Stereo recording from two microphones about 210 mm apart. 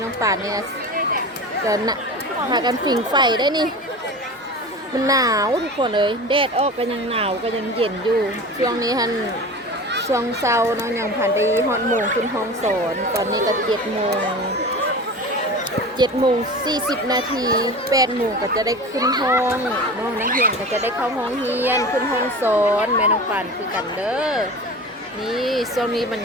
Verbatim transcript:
น้องป่านเนี่ยจะพากันฝิ่งไฟได้นี่มันหนาวทุกคนเลยแดดออกก็ยังหนาวก็ยังเย็นอยู่ช่วงนี้ฮันช่วงเช้าเนาะยังผ่านไปฮอดโมงขึ้นห้องสอนตอนนี้ก็เจ็ดโมงเจ็ดโมงสี่สิบนาทีแปดโมงก็จะได้ขึ้นห้องเนาะนักเรียนก็จะได้เข้าห้องเรียนขึ้นห้องสอนแม่น้องป่านคือกันเด้อนี่ช่วงนี้มัน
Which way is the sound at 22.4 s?
10° right (ahead or behind).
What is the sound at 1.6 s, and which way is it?
A woman's voice, 15° right (ahead or behind).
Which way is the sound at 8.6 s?
15° right (ahead or behind).